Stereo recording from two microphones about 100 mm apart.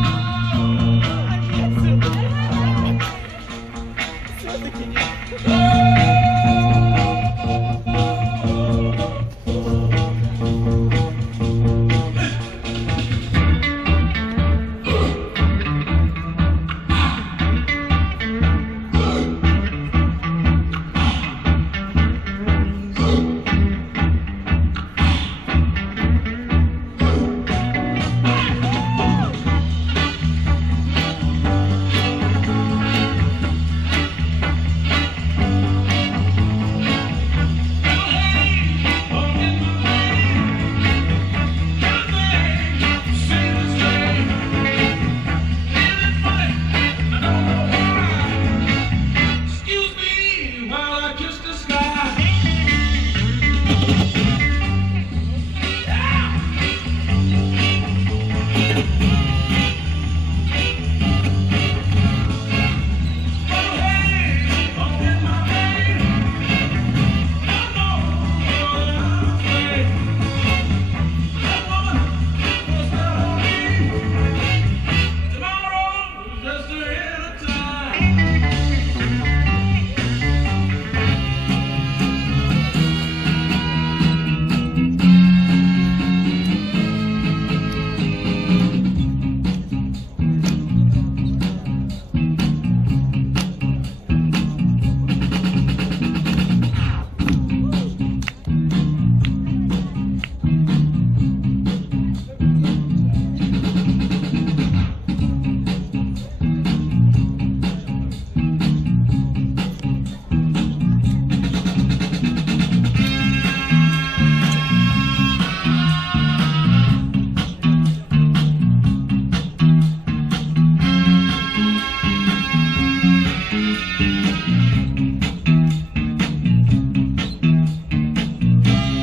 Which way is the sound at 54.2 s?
30° left (ahead or behind).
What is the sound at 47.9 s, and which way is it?
Music, 40° left (ahead or behind).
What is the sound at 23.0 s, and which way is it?
Music, 55° left (ahead or behind).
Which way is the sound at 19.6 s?
40° left (ahead or behind).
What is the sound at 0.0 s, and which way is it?
Music, centre (ahead or behind).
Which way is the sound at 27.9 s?
55° left (ahead or behind).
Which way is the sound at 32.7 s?
50° left (ahead or behind).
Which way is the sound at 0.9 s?
5° left (ahead or behind).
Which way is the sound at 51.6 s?
50° left (ahead or behind).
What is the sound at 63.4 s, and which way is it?
Music, 20° left (ahead or behind).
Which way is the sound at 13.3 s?
20° left (ahead or behind).